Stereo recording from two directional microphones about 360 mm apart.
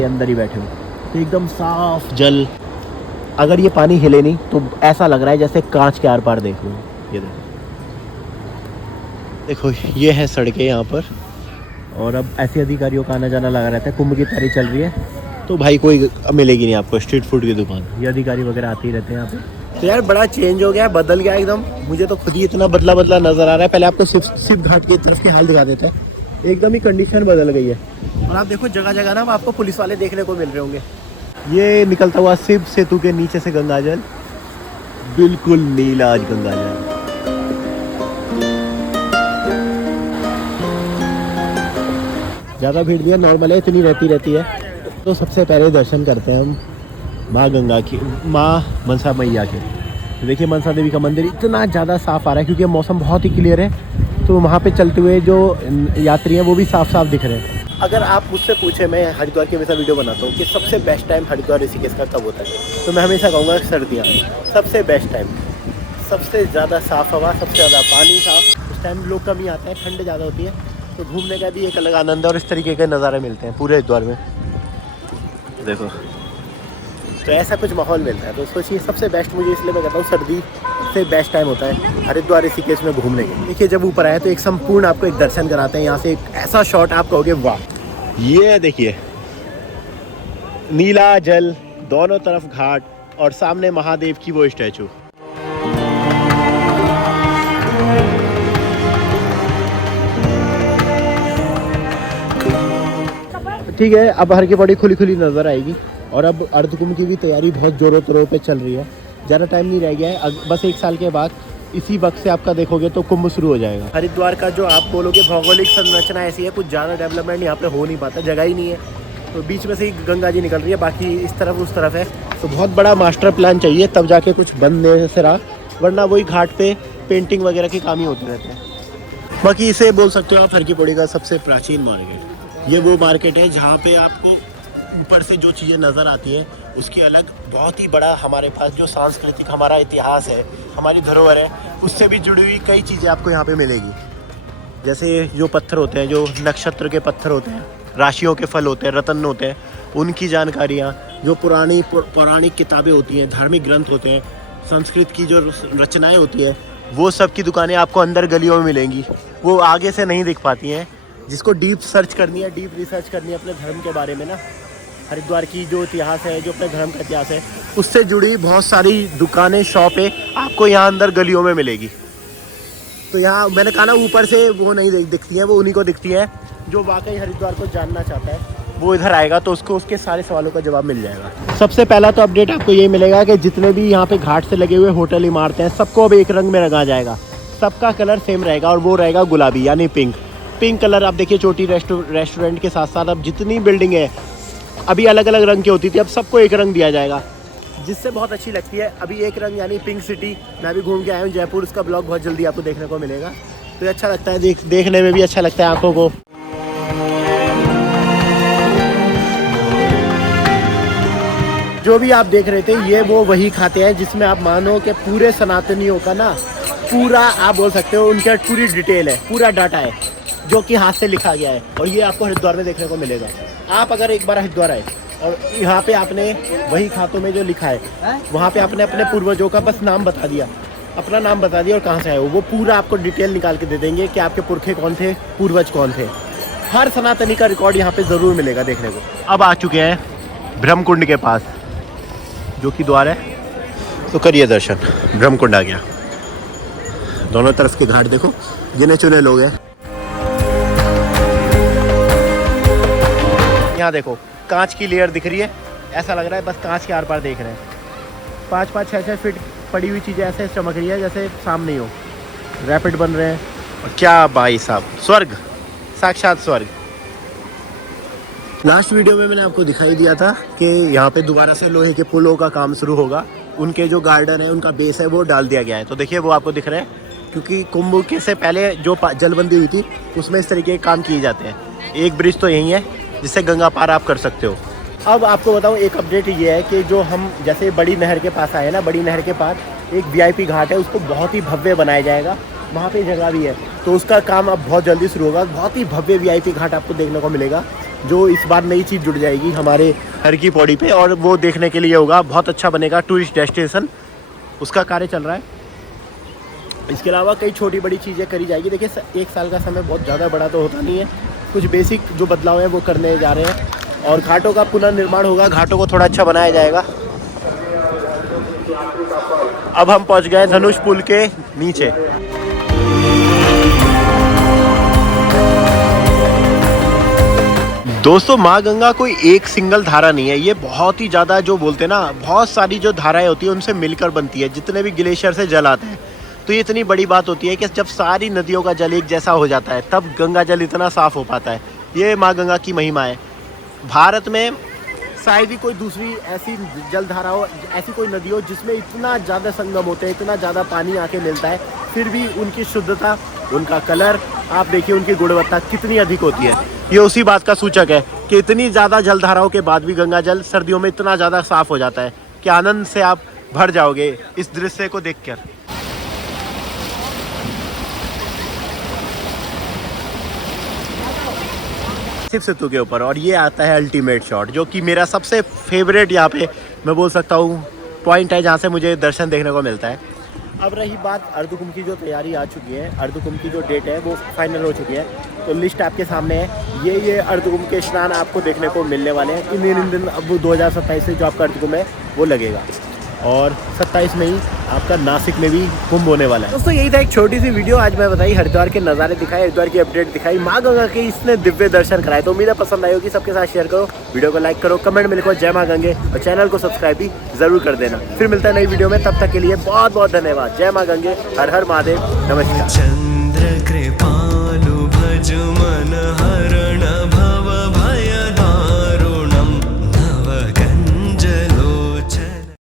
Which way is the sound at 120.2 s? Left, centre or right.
Centre.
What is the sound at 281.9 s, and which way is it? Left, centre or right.
A man's voice, centre.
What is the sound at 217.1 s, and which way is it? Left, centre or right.
Speech, centre.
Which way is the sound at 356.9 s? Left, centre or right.
Centre.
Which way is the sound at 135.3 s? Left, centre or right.
Centre.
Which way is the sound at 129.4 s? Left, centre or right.
Centre.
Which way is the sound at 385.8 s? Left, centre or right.
Centre.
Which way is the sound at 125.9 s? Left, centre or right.
Centre.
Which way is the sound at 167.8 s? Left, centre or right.
Centre.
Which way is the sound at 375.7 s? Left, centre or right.
Centre.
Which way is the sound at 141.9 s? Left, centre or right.
Centre.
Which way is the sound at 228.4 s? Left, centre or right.
Centre.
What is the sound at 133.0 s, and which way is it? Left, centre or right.
Speech, centre.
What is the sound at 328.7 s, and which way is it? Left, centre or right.
Speech, centre.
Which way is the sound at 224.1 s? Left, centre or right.
Centre.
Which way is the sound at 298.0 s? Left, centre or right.
Centre.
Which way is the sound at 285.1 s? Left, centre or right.
Centre.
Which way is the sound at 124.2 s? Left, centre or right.
Right.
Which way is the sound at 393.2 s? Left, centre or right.
Centre.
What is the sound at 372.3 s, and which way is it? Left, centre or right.
Speech, centre.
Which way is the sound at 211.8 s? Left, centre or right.
Centre.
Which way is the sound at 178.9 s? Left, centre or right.
Centre.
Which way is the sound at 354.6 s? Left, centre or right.
Centre.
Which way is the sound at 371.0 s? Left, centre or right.
Centre.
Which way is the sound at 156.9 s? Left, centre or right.
Centre.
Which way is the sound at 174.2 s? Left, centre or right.
Centre.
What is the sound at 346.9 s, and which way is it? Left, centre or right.
Speech, centre.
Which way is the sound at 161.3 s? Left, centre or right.
Centre.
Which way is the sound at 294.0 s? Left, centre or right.
Centre.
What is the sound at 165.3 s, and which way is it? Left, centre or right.
Speech, centre.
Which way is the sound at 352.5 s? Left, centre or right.
Centre.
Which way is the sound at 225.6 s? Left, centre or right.
Centre.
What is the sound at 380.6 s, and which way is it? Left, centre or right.
A man's voice, left.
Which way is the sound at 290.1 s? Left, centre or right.
Centre.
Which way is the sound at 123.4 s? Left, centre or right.
Centre.